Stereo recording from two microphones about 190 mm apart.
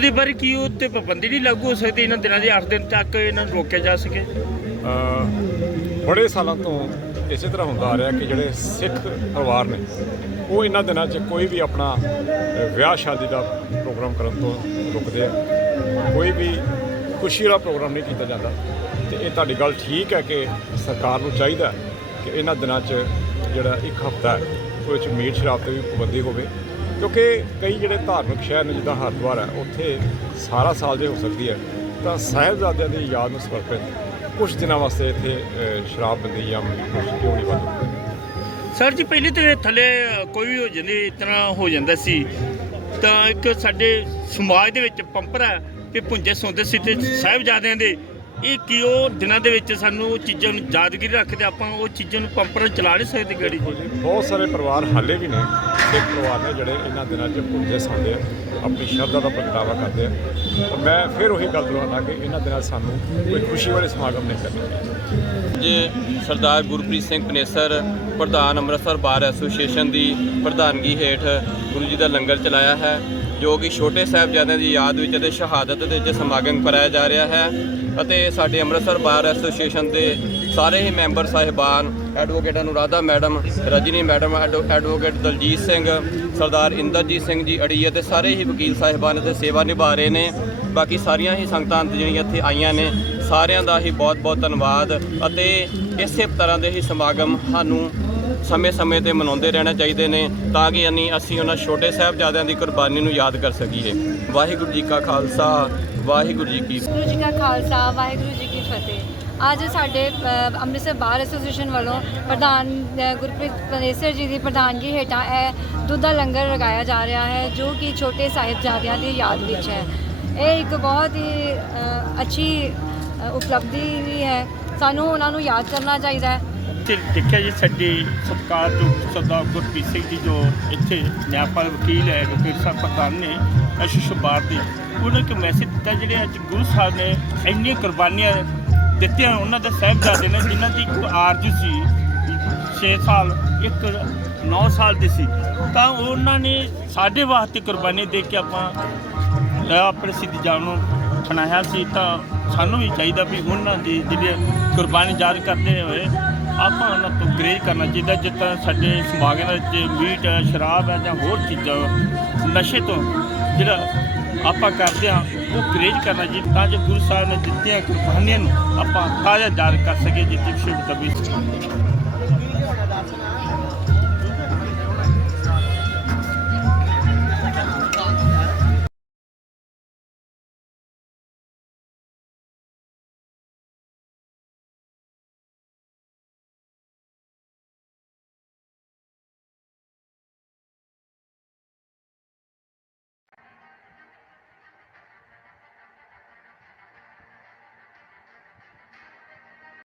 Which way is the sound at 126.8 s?
40° left (ahead or behind).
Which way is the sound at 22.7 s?
45° left (ahead or behind).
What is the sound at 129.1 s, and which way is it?
Speech, 40° left (ahead or behind).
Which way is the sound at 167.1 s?
55° left (ahead or behind).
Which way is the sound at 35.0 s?
45° left (ahead or behind).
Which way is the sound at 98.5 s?
35° left (ahead or behind).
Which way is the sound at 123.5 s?
25° left (ahead or behind).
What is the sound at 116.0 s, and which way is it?
Speech, 25° left (ahead or behind).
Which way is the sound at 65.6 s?
35° left (ahead or behind).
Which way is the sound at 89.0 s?
45° left (ahead or behind).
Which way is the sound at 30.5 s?
15° left (ahead or behind).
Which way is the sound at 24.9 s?
45° left (ahead or behind).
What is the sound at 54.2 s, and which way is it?
A man's voice, 40° left (ahead or behind).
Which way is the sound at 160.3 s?
45° left (ahead or behind).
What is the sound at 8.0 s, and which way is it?
Speech, 45° left (ahead or behind).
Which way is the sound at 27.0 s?
45° left (ahead or behind).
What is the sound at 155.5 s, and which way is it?
Speech, 35° left (ahead or behind).